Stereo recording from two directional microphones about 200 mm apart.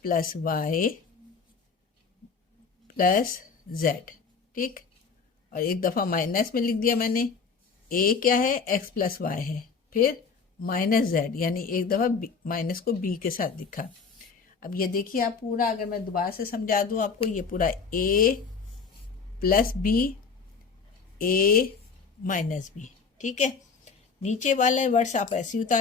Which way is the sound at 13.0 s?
45° left (ahead or behind).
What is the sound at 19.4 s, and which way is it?
Speech, 45° left (ahead or behind).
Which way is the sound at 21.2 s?
45° left (ahead or behind).